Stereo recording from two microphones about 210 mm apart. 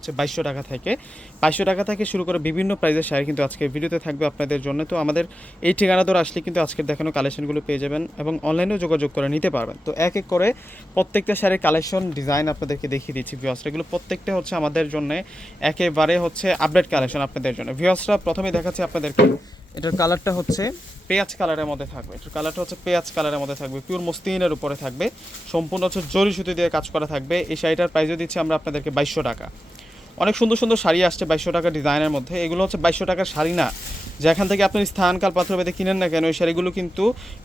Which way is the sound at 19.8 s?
15° left (ahead or behind).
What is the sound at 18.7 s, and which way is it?
Speech, 5° left (ahead or behind).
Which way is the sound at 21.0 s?
5° left (ahead or behind).